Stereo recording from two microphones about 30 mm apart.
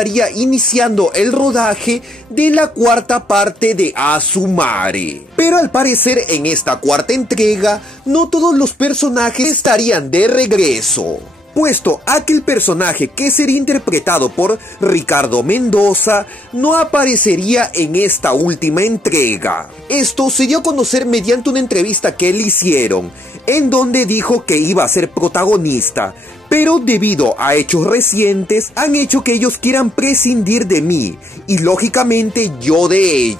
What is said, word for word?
estaría iniciando el rodaje de la cuarta parte de Azumare. Pero al parecer en esta cuarta entrega no todos los personajes estarían de regreso, puesto a que el personaje que sería interpretado por Ricardo Mendoza no aparecería en esta última entrega. Esto se dio a conocer mediante una entrevista que le hicieron, en donde dijo que iba a ser protagonista, pero debido a hechos recientes han hecho que ellos quieran prescindir de mí y lógicamente yo de ellos.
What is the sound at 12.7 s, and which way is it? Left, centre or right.
Speech, left.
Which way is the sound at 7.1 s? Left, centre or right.
Centre.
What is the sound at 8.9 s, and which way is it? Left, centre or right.
Speech, centre.